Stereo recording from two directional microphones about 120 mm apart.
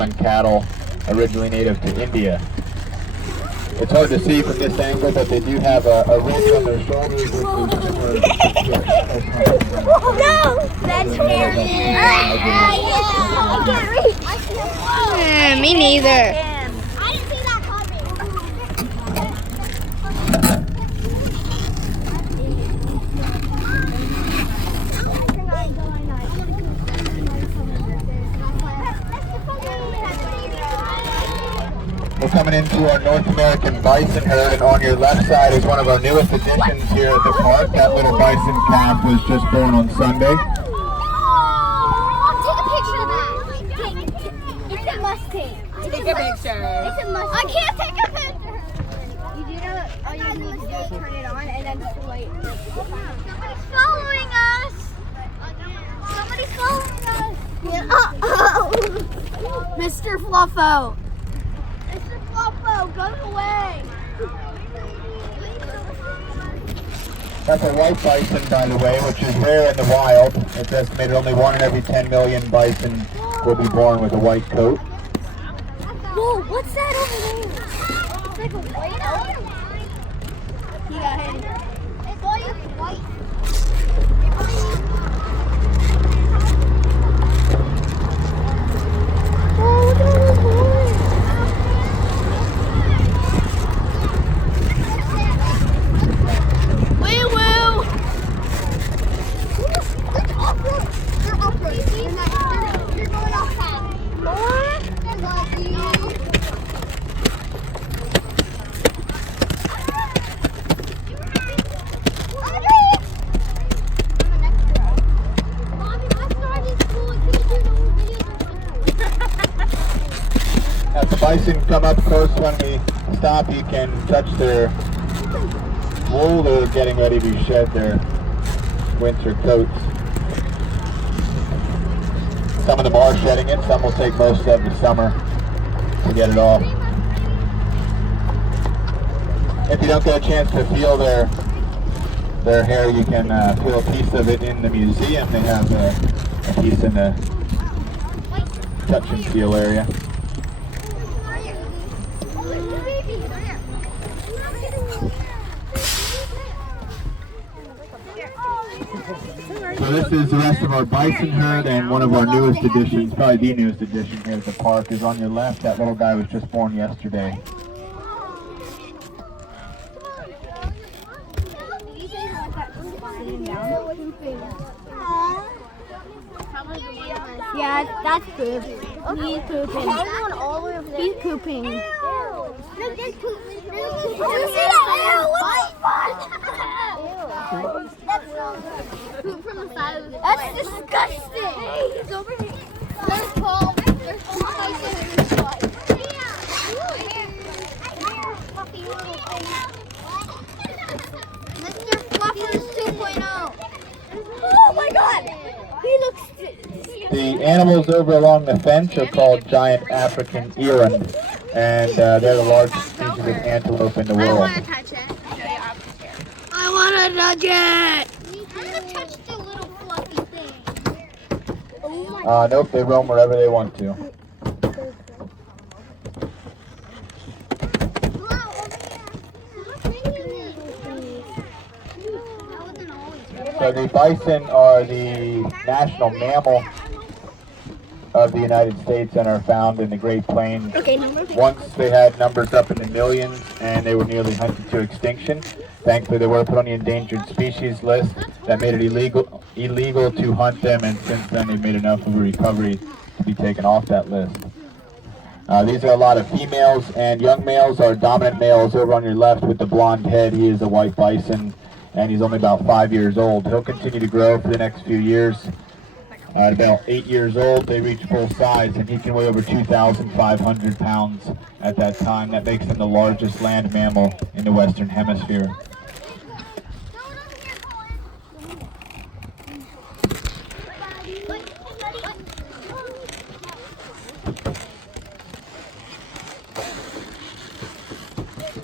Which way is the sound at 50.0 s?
35° right (ahead or behind).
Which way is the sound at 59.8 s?
15° left (ahead or behind).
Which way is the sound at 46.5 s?
10° right (ahead or behind).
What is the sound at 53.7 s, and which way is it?
A woman's voice, 10° left (ahead or behind).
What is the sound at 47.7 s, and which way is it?
Speech, 20° right (ahead or behind).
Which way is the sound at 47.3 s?
5° right (ahead or behind).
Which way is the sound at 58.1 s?
10° right (ahead or behind).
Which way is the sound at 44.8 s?
5° right (ahead or behind).